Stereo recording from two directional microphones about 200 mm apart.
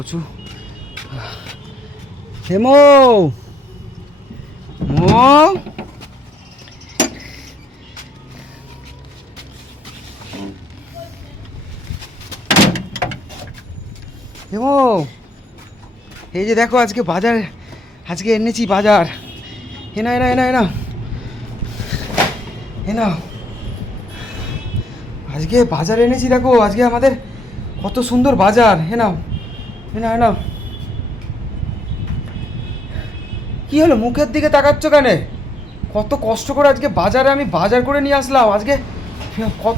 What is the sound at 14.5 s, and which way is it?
Speech, 20° right (ahead or behind).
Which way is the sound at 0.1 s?
5° right (ahead or behind).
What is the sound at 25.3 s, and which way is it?
Speech, 5° left (ahead or behind).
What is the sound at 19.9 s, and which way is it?
Speech, centre (ahead or behind).